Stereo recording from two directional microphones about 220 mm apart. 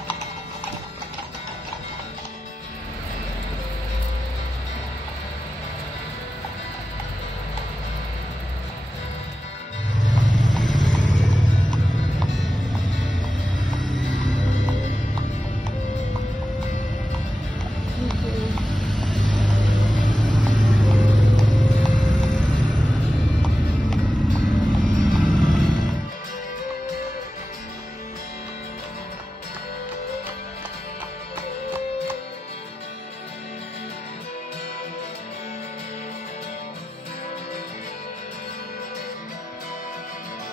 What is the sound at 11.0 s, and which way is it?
Music, 35° left (ahead or behind).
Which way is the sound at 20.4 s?
5° left (ahead or behind).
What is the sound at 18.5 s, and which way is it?
Vehicle, 5° left (ahead or behind).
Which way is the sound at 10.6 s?
35° left (ahead or behind).